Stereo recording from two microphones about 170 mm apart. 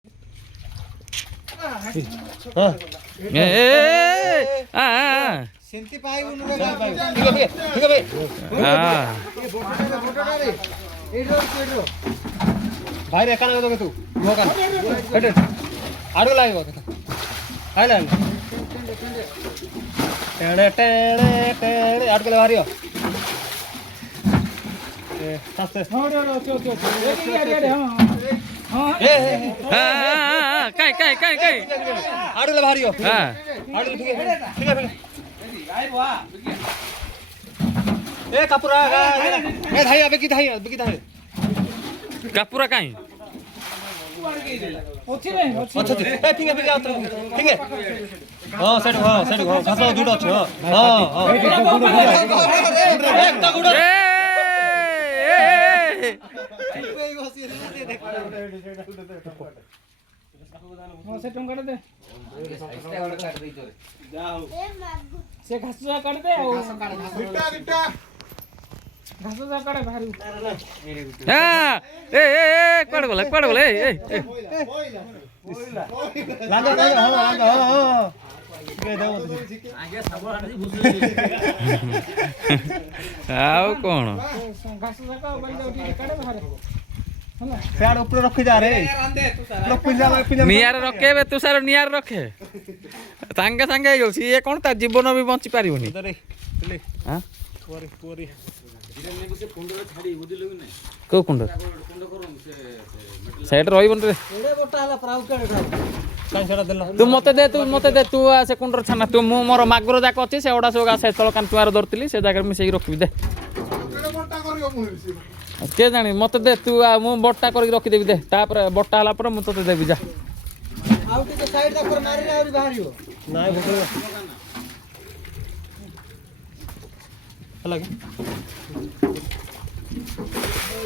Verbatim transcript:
भाई रे काना तू मोका हट आडू लाइव आइला टेड़े टेड़े टेड़े आडकले वारियो ए सास्ते okay okay okay ready ready हां हां ए हां काय काय काय काय आडूला भारियो हां आडू ठीक है ठीक है लाइव वा ए कापुरा ए धाई अबे की धाई अबे की धाई कापुरा काई ओछि नै ओछि अच्छा ए फिंगे फिंगे आउत फिंगे हां सेट हां सेट हां खासा जुडो छ हां हां एक ता गुडो ए ए कोई बसी रे देख हां से टंका दे एक्स्ट्रा वाला काट दे तोरे जाओ से घासुआ काट दे गिट्टा गिट्टा घासुआ काट भारी हां ए ए काट बोला काट बोला ए ए लागा लागा हां लागा हां के दे आगे सब हाडी घुस आउ कोन घासुआ का बाई जाउ काट भारे साड ऊपर रखि जा रे लो पिंजा पिंजा नियार रखेबे तू सार नियार रखे संगे संगे हो सी ए कोन ता जीवन भी बंची पारिबोनी रे ले हां कोरी कोरी धीरे ने से कुंडर छाडी बुझिलो कि नै को कुंडर कुंडर करू से साइड रहिबन रे एडे बोटा हला प्राउ केडे काई सेडा देला तू मते दे तू मते दे तू से कुंडर छाना तू मो मोर मागुर जाक अछि से ओडा सोगा से तळ कान तुआर धरतिली से जागर मी सेई रखबी दे एडे बोटा करियो मु के जानी मत दे तू मु बट्टा करके रखी देबी दे तापर बट्टा हला पर मु तते देबी जा आउ टिके साइड दा पर मारी ना आउरी बाहरियो नाय भोको हला के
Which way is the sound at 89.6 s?
45° left (ahead or behind).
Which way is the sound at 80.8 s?
50° left (ahead or behind).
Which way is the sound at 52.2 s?
55° left (ahead or behind).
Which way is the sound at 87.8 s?
50° left (ahead or behind).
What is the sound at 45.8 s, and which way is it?
Speech, 40° left (ahead or behind).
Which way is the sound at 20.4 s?
65° left (ahead or behind).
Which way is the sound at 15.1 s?
70° left (ahead or behind).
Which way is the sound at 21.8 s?
45° left (ahead or behind).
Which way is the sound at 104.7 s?
65° left (ahead or behind).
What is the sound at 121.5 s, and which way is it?
Speech, 70° left (ahead or behind).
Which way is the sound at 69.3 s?
20° right (ahead or behind).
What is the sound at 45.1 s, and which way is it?
Speech, 50° right (ahead or behind).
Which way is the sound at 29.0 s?
35° left (ahead or behind).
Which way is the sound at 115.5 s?
20° left (ahead or behind).